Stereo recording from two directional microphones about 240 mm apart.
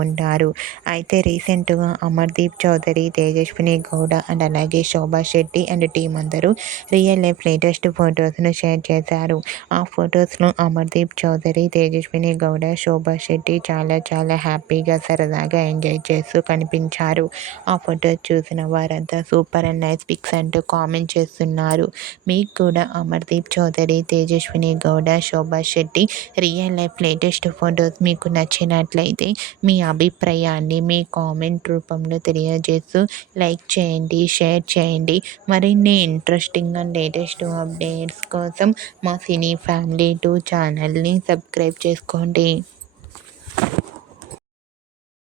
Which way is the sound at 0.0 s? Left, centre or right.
Right.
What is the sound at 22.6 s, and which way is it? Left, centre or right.
Speech, right.